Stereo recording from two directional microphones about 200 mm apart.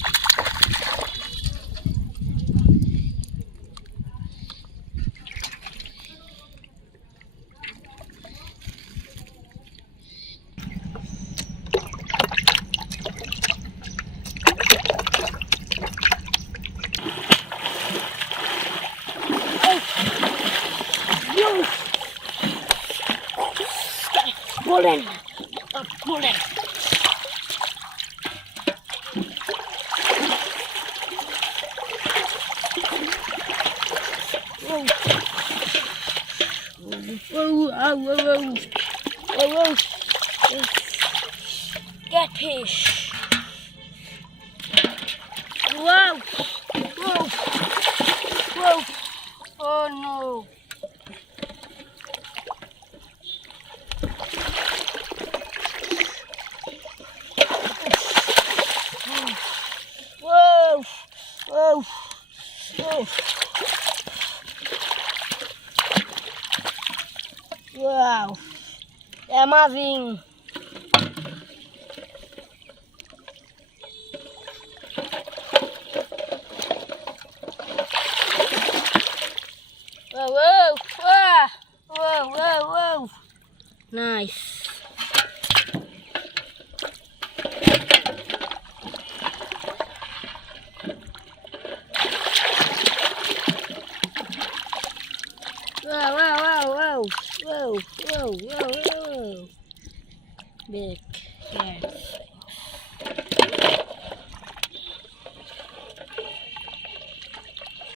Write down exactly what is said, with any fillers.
Pulling, I'm pulling. Whoa. Whoa, whoa, whoa, whoa, whoa. Catfish. Wow. Whoa. Whoa. Oh no. Whoa, whoa, wow, é Marvin. Whoa, whoa, whoa, whoa, whoa, nice. Wow, wow, wow, wow, whoa, whoa, whoa, whoa. Big cat.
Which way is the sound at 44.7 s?
Centre (ahead or behind).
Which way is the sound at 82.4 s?
15° left (ahead or behind).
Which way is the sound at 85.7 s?
10° right (ahead or behind).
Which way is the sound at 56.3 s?
25° right (ahead or behind).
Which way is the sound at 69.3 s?
20° right (ahead or behind).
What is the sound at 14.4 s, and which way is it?
Liquid, 30° left (ahead or behind).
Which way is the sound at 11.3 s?
20° left (ahead or behind).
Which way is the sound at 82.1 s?
30° left (ahead or behind).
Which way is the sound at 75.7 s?
20° left (ahead or behind).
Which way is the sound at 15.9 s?
35° left (ahead or behind).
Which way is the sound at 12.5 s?
25° left (ahead or behind).